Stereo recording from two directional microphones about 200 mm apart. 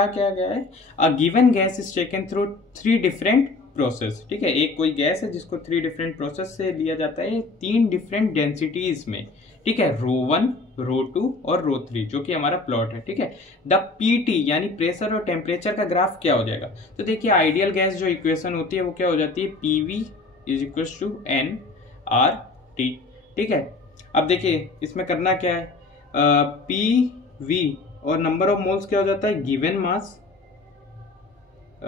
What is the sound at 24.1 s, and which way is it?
Speech, 35° left (ahead or behind).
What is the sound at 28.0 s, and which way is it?
Speech, 40° left (ahead or behind).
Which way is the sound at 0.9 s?
35° left (ahead or behind).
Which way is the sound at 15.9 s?
30° left (ahead or behind).